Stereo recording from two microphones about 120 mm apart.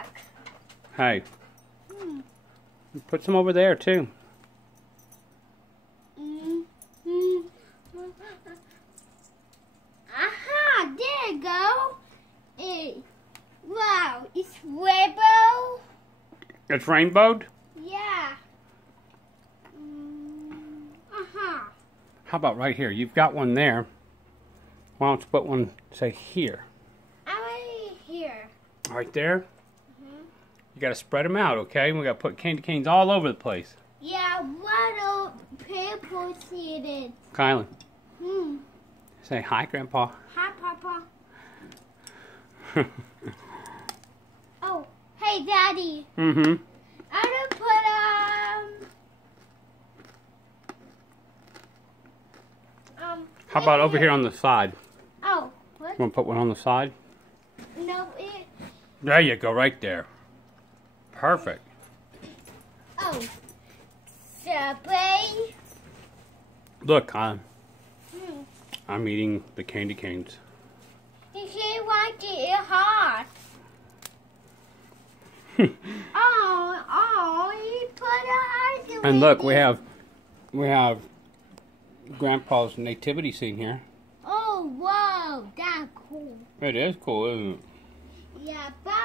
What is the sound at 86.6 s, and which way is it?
Speech, 55° right (ahead or behind).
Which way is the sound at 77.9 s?
15° right (ahead or behind).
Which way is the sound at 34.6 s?
15° left (ahead or behind).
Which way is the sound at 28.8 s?
Centre (ahead or behind).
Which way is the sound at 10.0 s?
Centre (ahead or behind).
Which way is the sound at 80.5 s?
35° right (ahead or behind).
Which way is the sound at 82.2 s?
55° right (ahead or behind).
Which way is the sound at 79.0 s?
20° right (ahead or behind).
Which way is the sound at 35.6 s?
20° left (ahead or behind).